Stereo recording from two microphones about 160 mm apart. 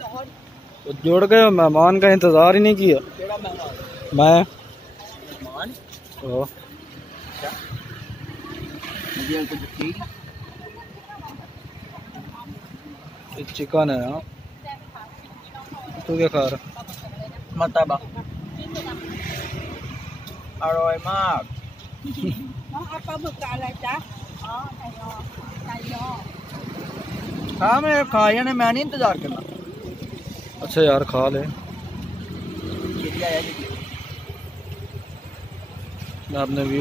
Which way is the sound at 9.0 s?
55° left (ahead or behind).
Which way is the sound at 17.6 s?
Centre (ahead or behind).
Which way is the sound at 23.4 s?
5° right (ahead or behind).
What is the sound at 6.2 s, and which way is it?
Speech, 15° left (ahead or behind).